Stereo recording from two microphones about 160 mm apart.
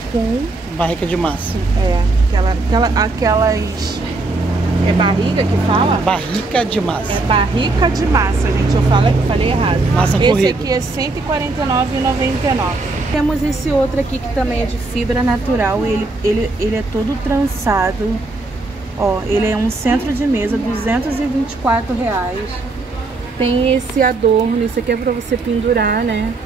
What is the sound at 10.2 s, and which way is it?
A woman's voice, 25° right (ahead or behind).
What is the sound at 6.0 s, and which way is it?
Speech, 5° left (ahead or behind).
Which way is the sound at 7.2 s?
35° right (ahead or behind).